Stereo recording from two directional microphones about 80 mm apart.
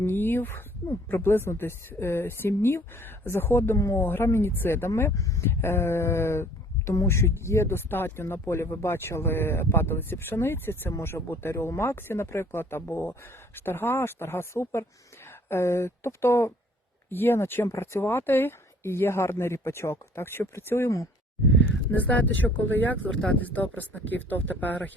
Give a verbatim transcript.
днів, ну, приблизно десь сім днів, заходимо грамініцидами, тому що є достатньо на полі, ви бачили падалиці пшениці, це може бути Оріол Максі, наприклад, або Штарга, Штарга Супер. Тобто є над чим працювати і є гарний ріпачок. Так що працюємо. Не знаєте, що коли як, звертайтесь до представників ТОВ ТП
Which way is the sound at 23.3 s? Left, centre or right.
Left.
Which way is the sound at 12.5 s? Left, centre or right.
Left.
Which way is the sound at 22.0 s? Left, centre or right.
Centre.